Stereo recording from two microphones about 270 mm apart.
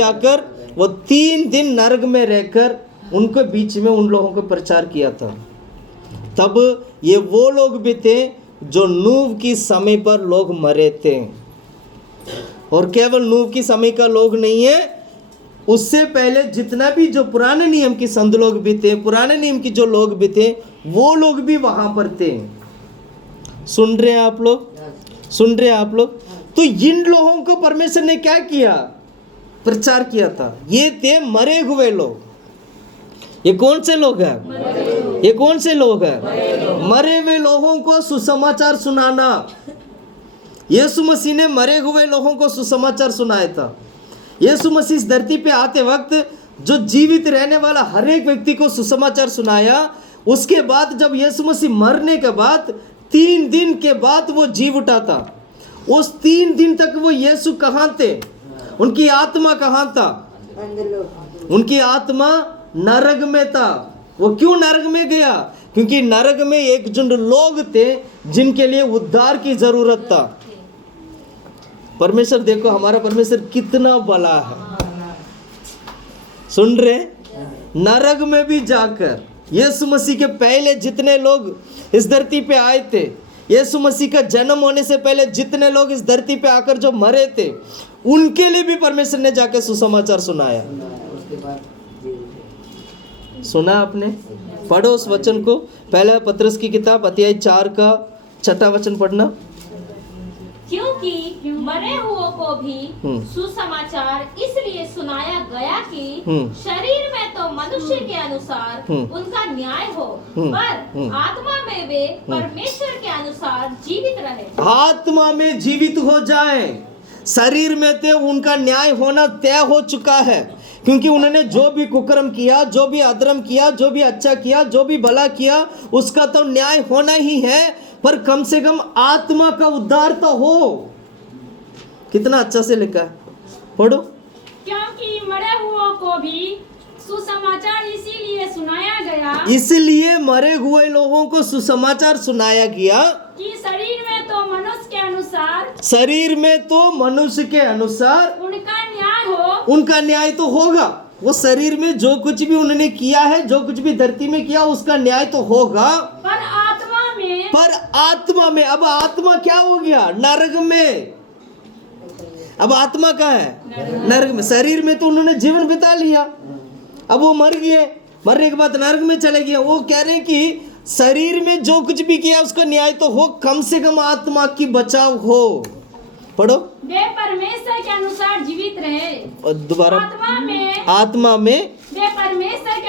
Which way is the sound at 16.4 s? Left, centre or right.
Right.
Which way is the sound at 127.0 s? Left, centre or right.
Right.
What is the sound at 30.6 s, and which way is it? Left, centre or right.
A man's voice, right.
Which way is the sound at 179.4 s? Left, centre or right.
Right.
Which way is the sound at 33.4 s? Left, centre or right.
Right.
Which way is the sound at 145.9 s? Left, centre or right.
Right.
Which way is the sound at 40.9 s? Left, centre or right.
Right.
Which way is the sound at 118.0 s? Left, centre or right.
Right.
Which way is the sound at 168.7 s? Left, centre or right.
Right.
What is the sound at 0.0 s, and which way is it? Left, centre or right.
A man's voice, right.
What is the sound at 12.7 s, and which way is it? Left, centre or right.
A man's voice, right.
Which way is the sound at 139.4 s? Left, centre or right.
Right.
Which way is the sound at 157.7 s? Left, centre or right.
Right.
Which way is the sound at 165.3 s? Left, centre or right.
Right.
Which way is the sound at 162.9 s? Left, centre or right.
Right.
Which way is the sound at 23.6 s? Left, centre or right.
Right.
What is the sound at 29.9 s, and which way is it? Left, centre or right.
Speech, right.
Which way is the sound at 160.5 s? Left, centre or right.
Right.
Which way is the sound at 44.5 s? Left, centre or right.
Right.